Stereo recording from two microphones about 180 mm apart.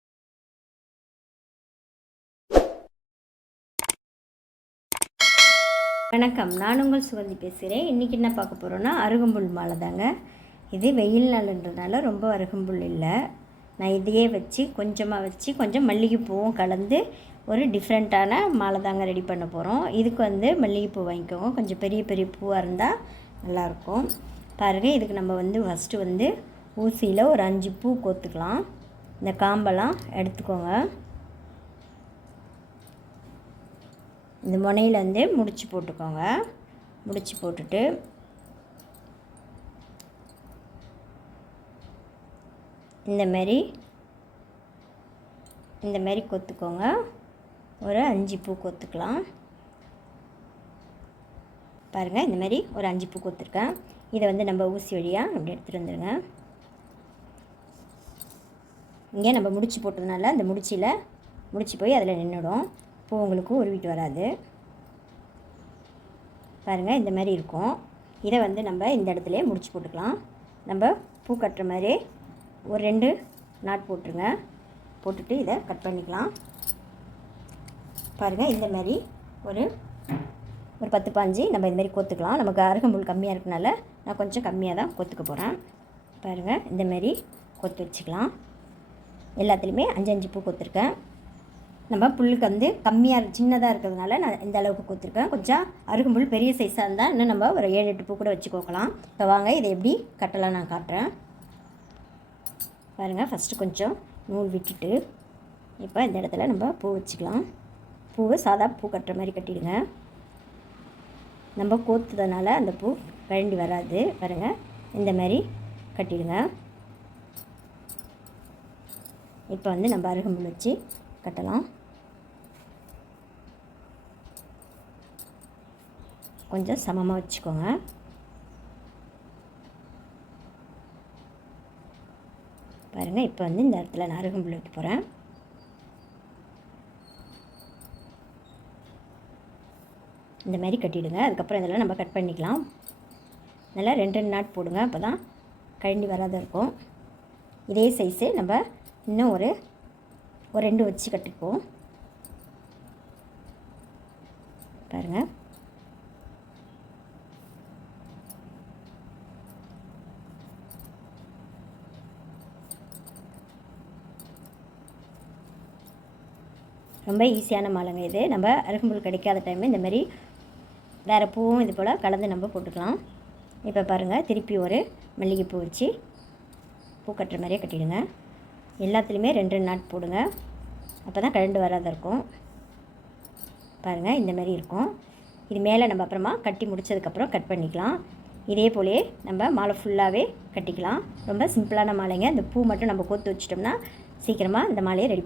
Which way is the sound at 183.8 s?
10° right (ahead or behind).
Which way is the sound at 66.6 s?
10° right (ahead or behind).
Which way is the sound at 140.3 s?
10° right (ahead or behind).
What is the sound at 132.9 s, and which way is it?
A woman's voice, 10° right (ahead or behind).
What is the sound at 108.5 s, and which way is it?
A woman's voice, 15° right (ahead or behind).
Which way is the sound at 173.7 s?
Centre (ahead or behind).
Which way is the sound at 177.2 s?
5° right (ahead or behind).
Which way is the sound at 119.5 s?
5° right (ahead or behind).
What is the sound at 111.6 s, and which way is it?
A woman's voice, 10° right (ahead or behind).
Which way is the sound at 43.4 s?
Centre (ahead or behind).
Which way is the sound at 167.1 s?
10° right (ahead or behind).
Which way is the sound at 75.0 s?
Centre (ahead or behind).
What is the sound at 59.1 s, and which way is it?
A woman's voice, 25° right (ahead or behind).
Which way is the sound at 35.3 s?
Centre (ahead or behind).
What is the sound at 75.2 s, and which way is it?
A woman's voice, 15° right (ahead or behind).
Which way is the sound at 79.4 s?
25° right (ahead or behind).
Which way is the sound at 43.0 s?
5° right (ahead or behind).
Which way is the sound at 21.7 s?
Centre (ahead or behind).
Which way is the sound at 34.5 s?
20° right (ahead or behind).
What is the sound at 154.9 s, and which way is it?
Speech, 10° right (ahead or behind).